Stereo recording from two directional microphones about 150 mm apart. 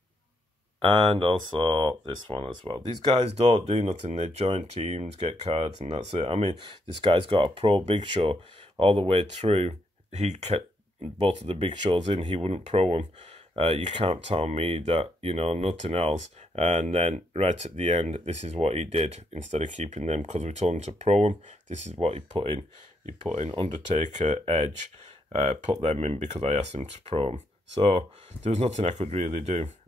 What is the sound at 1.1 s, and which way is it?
Speech, 35° right (ahead or behind).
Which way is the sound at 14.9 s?
40° right (ahead or behind).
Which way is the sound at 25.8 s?
45° right (ahead or behind).